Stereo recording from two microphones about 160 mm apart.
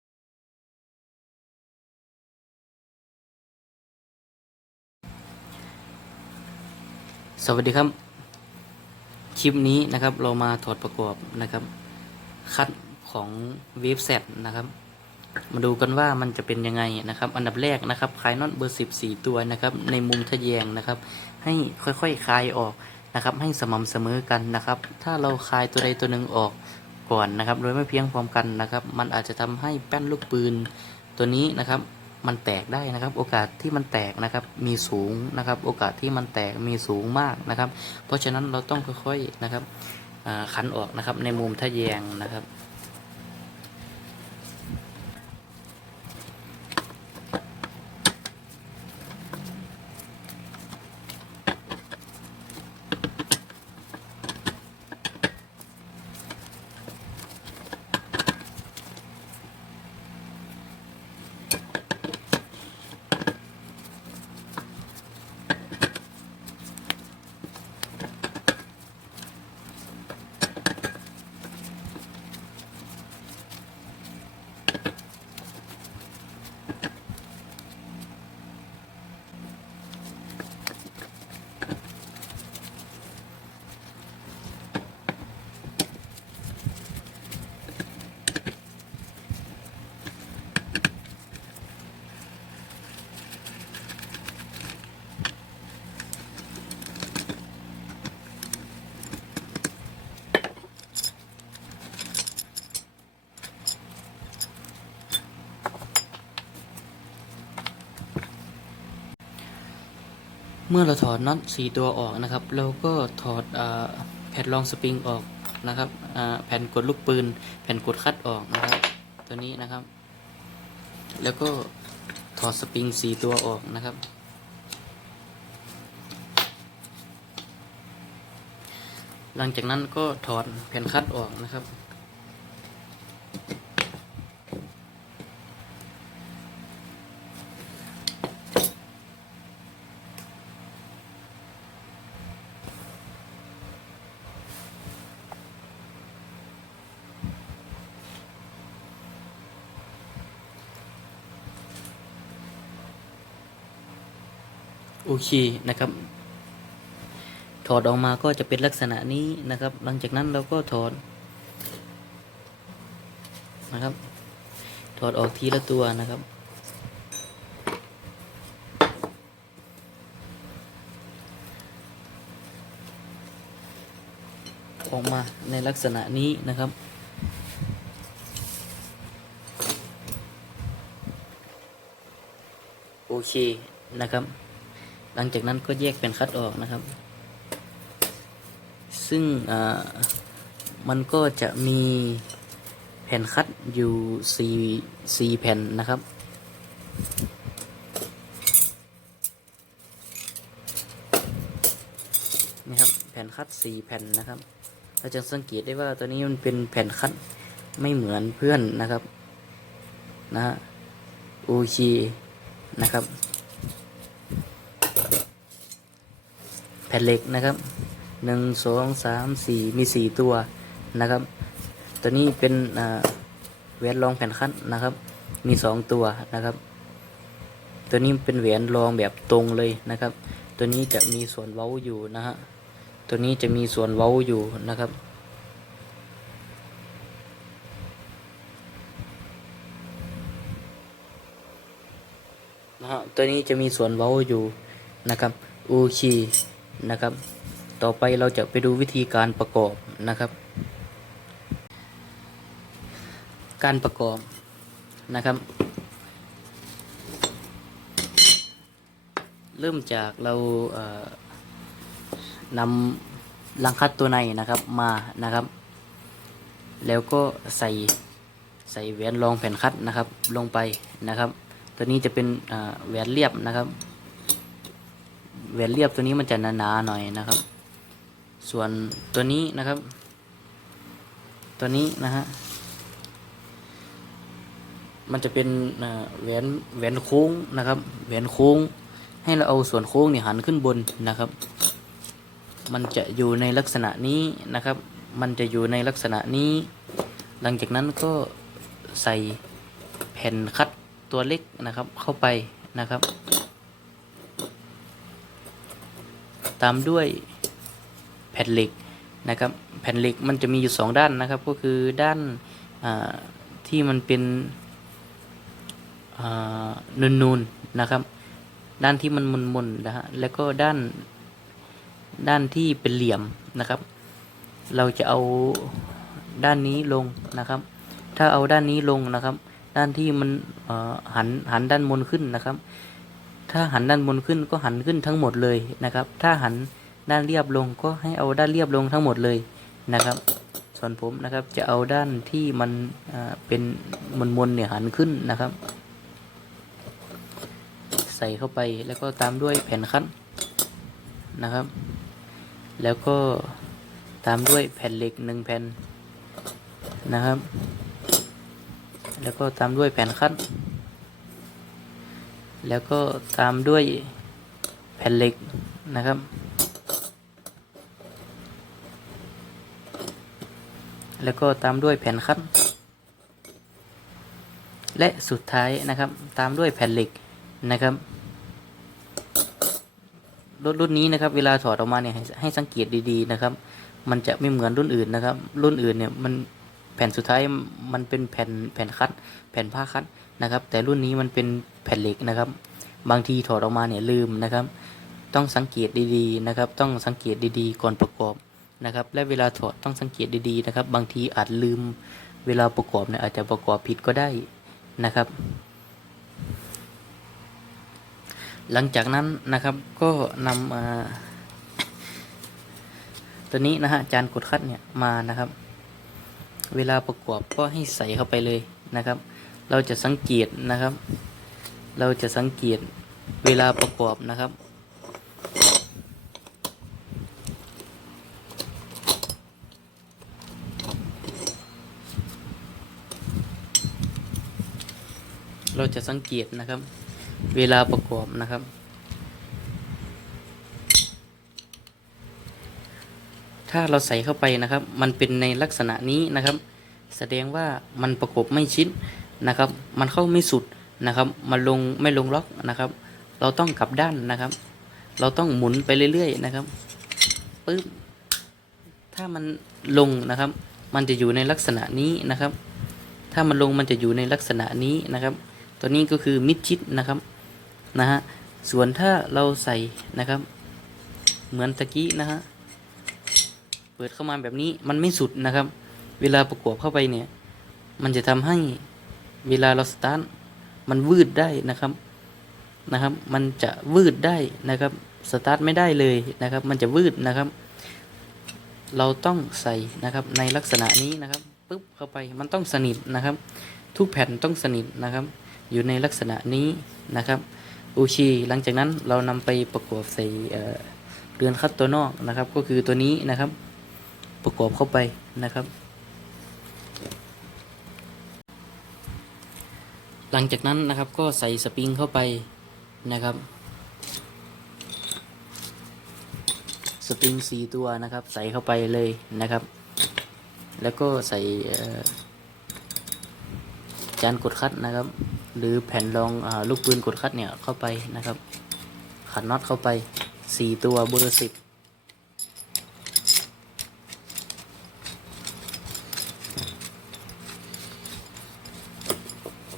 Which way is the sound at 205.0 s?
20° left (ahead or behind).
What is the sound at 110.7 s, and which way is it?
Speech, 35° left (ahead or behind).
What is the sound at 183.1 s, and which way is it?
Speech, 15° left (ahead or behind).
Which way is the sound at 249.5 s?
5° right (ahead or behind).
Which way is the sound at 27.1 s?
10° left (ahead or behind).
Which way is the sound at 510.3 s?
50° right (ahead or behind).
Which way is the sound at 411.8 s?
Centre (ahead or behind).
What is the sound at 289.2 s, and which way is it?
Speech, 20° left (ahead or behind).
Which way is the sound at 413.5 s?
10° left (ahead or behind).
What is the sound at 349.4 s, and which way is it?
Speech, 20° left (ahead or behind).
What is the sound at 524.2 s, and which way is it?
Speech, 20° right (ahead or behind).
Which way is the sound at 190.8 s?
30° left (ahead or behind).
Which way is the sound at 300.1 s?
5° left (ahead or behind).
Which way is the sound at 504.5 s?
25° left (ahead or behind).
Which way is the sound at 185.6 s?
40° left (ahead or behind).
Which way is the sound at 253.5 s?
25° left (ahead or behind).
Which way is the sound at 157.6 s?
30° left (ahead or behind).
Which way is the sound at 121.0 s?
30° left (ahead or behind).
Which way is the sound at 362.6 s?
Centre (ahead or behind).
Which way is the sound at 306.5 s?
5° right (ahead or behind).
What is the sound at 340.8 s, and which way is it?
Speech, 15° left (ahead or behind).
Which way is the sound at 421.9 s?
10° left (ahead or behind).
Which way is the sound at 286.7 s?
5° right (ahead or behind).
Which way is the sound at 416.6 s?
15° left (ahead or behind).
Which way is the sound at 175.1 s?
40° left (ahead or behind).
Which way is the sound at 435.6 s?
5° right (ahead or behind).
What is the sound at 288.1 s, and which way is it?
Speech, 30° left (ahead or behind).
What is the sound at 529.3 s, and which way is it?
Speech, 15° right (ahead or behind).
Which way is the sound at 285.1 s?
25° right (ahead or behind).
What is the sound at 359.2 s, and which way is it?
Speech, 15° left (ahead or behind).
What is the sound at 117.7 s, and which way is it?
Speech, 40° left (ahead or behind).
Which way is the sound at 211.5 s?
20° left (ahead or behind).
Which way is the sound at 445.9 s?
10° right (ahead or behind).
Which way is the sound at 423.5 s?
25° left (ahead or behind).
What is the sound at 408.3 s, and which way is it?
A man's voice, 10° left (ahead or behind).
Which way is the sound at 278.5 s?
Centre (ahead or behind).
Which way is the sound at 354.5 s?
10° left (ahead or behind).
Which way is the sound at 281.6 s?
10° left (ahead or behind).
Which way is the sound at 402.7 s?
25° left (ahead or behind).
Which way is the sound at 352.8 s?
5° left (ahead or behind).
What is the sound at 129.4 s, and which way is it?
Speech, 10° left (ahead or behind).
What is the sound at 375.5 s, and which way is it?
A man's voice, 5° left (ahead or behind).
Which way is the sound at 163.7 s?
45° left (ahead or behind).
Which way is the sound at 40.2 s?
Centre (ahead or behind).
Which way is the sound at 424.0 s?
45° left (ahead or behind).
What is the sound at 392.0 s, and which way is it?
A man's voice, 15° left (ahead or behind).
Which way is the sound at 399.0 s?
40° left (ahead or behind).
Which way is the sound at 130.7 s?
25° left (ahead or behind).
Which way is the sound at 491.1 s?
5° right (ahead or behind).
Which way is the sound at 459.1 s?
5° right (ahead or behind).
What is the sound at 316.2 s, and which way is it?
Speech, 5° right (ahead or behind).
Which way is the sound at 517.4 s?
20° right (ahead or behind).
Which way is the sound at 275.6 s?
15° left (ahead or behind).